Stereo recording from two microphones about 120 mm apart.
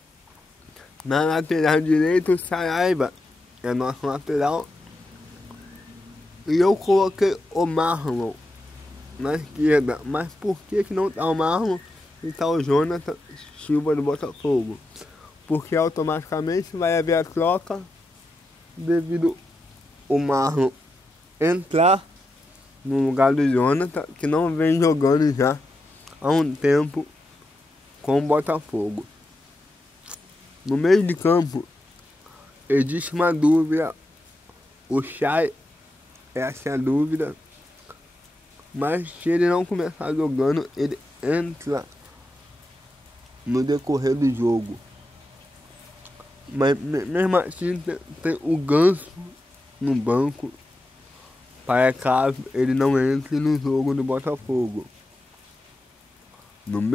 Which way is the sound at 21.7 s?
60° right (ahead or behind).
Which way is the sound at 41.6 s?
25° right (ahead or behind).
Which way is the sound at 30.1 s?
10° right (ahead or behind).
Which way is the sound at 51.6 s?
10° right (ahead or behind).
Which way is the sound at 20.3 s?
25° right (ahead or behind).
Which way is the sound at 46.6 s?
30° right (ahead or behind).